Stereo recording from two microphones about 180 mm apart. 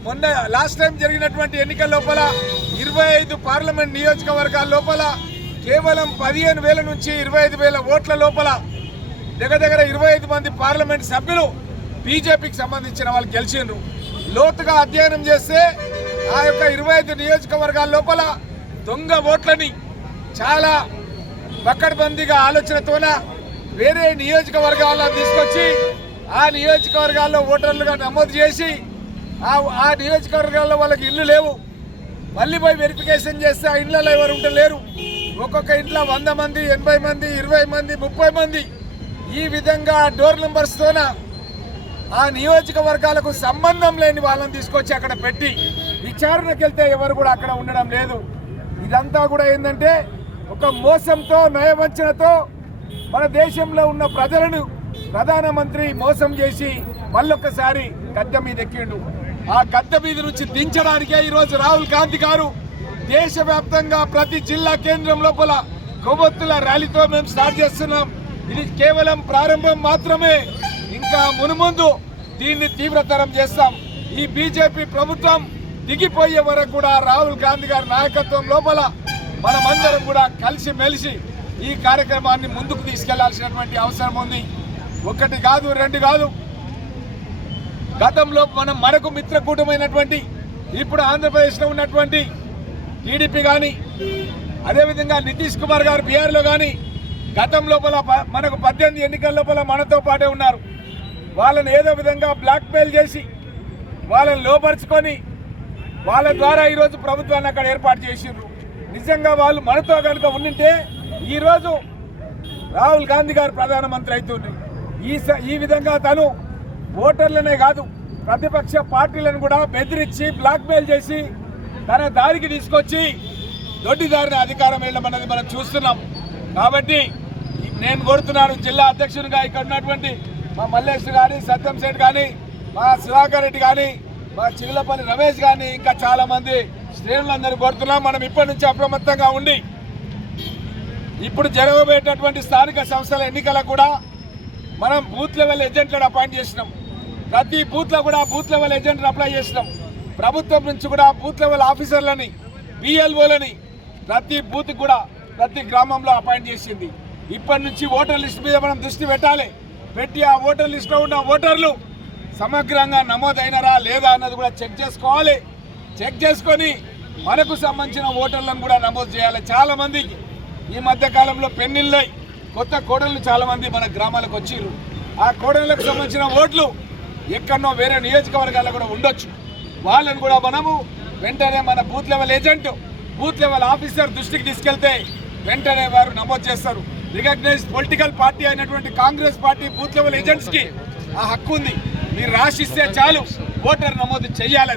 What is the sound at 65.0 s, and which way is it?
A man's voice, 30° right (ahead or behind).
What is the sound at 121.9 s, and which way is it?
A man's voice, 10° right (ahead or behind).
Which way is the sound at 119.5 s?
15° right (ahead or behind).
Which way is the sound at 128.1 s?
35° right (ahead or behind).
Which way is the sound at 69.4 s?
35° right (ahead or behind).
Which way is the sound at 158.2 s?
35° right (ahead or behind).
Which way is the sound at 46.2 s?
20° right (ahead or behind).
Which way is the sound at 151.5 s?
35° right (ahead or behind).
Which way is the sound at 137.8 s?
35° right (ahead or behind).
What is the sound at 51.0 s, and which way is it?
Speech, 30° right (ahead or behind).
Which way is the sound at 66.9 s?
35° right (ahead or behind).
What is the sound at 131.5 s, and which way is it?
Speech, 35° right (ahead or behind).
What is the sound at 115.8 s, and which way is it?
A man's voice, 10° right (ahead or behind).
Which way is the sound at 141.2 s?
35° right (ahead or behind).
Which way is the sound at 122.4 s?
30° right (ahead or behind).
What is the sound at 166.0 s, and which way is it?
Speech, 40° right (ahead or behind).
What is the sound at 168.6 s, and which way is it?
Speech, 40° right (ahead or behind).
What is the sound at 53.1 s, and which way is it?
A man's voice, 25° right (ahead or behind).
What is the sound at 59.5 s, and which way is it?
A man's voice, 30° right (ahead or behind).